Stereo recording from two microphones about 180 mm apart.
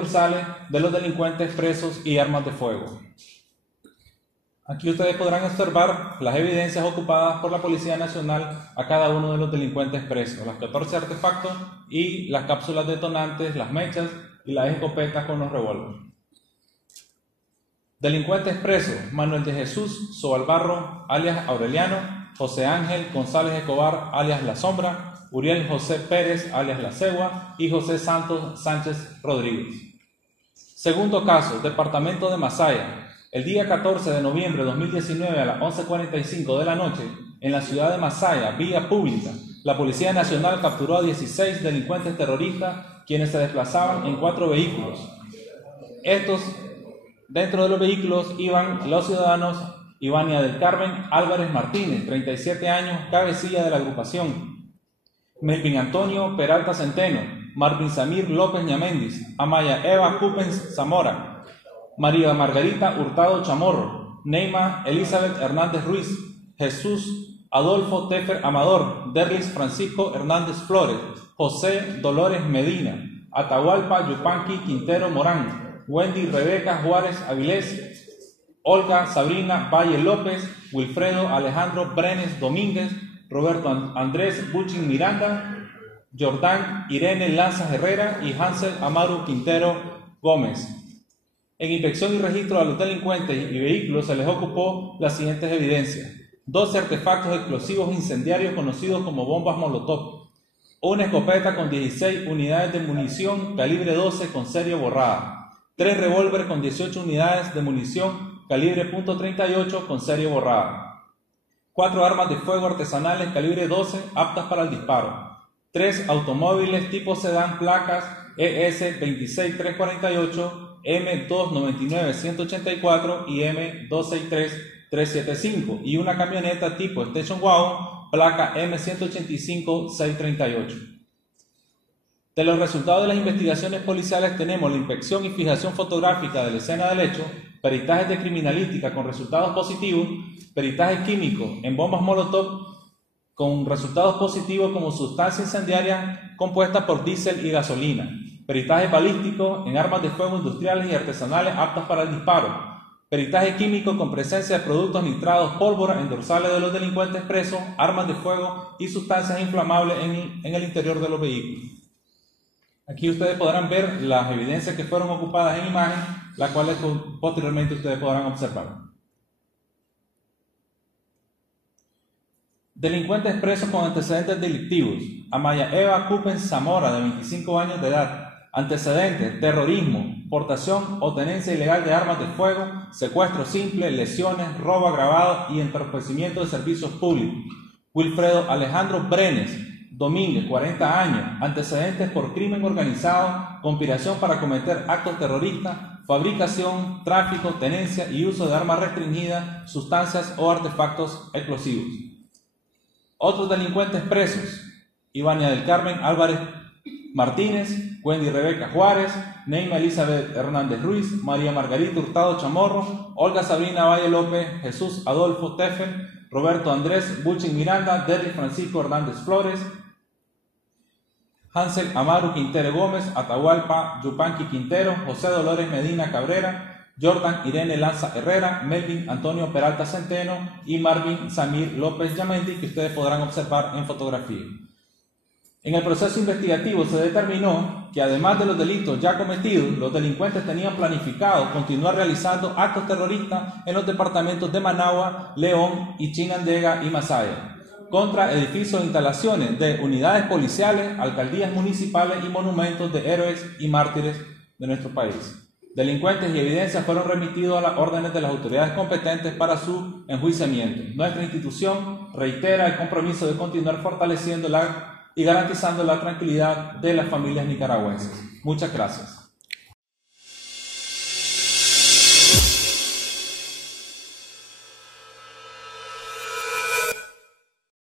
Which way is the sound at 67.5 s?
40° left (ahead or behind).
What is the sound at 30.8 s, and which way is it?
A man's voice, 35° left (ahead or behind).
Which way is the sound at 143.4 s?
40° left (ahead or behind).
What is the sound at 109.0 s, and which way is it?
A man's voice, 40° left (ahead or behind).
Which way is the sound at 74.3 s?
35° left (ahead or behind).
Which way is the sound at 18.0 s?
35° left (ahead or behind).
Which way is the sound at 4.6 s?
35° left (ahead or behind).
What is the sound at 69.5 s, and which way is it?
A man's voice, 35° left (ahead or behind).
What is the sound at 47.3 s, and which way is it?
A man's voice, 35° left (ahead or behind).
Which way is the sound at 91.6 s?
35° left (ahead or behind).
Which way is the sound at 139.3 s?
35° left (ahead or behind).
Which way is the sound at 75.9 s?
35° left (ahead or behind).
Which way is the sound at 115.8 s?
35° left (ahead or behind).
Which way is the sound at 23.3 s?
35° left (ahead or behind).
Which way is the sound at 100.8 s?
40° left (ahead or behind).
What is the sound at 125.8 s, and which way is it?
A man's voice, 35° left (ahead or behind).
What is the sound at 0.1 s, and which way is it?
A man's voice, 35° left (ahead or behind).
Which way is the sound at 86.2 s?
40° left (ahead or behind).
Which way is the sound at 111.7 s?
40° left (ahead or behind).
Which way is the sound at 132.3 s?
40° left (ahead or behind).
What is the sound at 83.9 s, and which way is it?
A man's voice, 40° left (ahead or behind).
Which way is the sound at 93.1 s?
35° left (ahead or behind).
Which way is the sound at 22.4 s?
35° left (ahead or behind).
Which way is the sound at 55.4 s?
35° left (ahead or behind).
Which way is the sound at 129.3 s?
35° left (ahead or behind).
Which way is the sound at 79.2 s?
35° left (ahead or behind).